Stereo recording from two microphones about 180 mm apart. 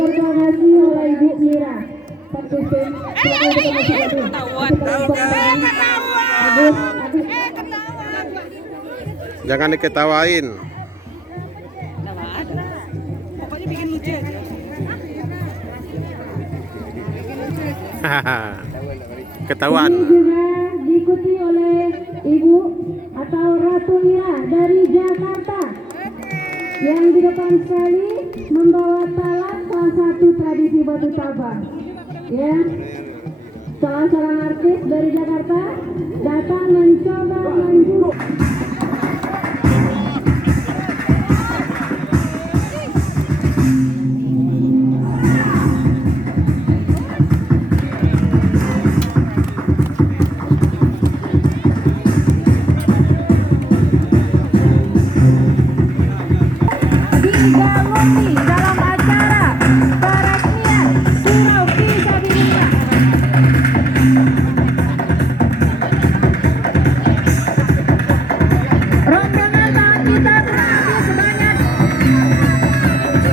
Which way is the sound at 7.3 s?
35° left (ahead or behind).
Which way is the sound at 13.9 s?
40° left (ahead or behind).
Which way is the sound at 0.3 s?
15° right (ahead or behind).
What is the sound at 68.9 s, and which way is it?
Music, 70° left (ahead or behind).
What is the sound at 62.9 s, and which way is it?
Music, 55° left (ahead or behind).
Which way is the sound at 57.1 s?
25° right (ahead or behind).